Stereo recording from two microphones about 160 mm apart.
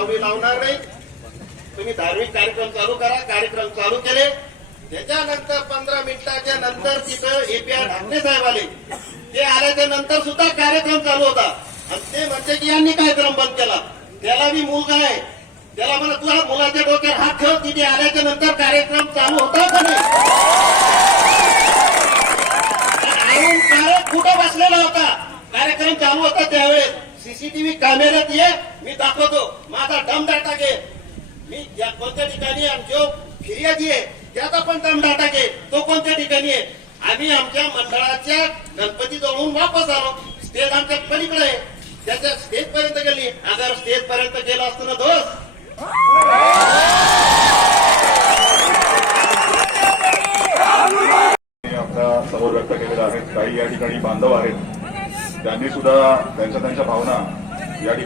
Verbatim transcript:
लावणार नाही. तुम्ही धार्मिक कार्यक्रम चालू करा. कार्यक्रम चालू केले त्याच्यानंतर पंधरा मिनिटाच्या नंतर तिथं एपीआर ढाकणे साहेब आले. ते आल्याच्या नंतर सुद्धा कार्यक्रम चालू होता आणि ते म्हणते की यांनी कार्यक्रम बंद केला. त्याला बी मुलगा आहे, त्याला म्हणा तुला मुलाच्या डोक्यात हात ठेव. तिथे आल्याच्या नंतर कार्यक्रम चालू होता का नाही? अरुण कारक कुठं बसलेला होता? कार्यक्रम चालू होता त्यावेळेस. सीसीटीव्ही कॅमेऱ्यात ये, मी दाखवतो. माझा दम डाटा घे. मी कोणत्या ठिकाणी जो फिर्यादी आहे त्याचा पण दम डाटा घे. तो कोणत्या ठिकाणी आहे? आम्ही आमच्या मंडळाच्या गणपती जवळून वापस आलो. स्टेज आमच्या पलीकडे आहे, त्याच्या स्टेज पर्यंत गेली. अगर स्टेज पर्यंत गेला असतो ना दोस्त, आपल्या समोर व्यक्त केलेला आहे. काही या ठिकाणी बांधव आहेत, त्यांनी सुद्धा त्यांच्या त्यांच्या भावना या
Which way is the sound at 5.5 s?
70° right (ahead or behind).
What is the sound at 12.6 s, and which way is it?
A man's voice, 75° right (ahead or behind).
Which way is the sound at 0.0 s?
70° right (ahead or behind).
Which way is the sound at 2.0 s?
75° right (ahead or behind).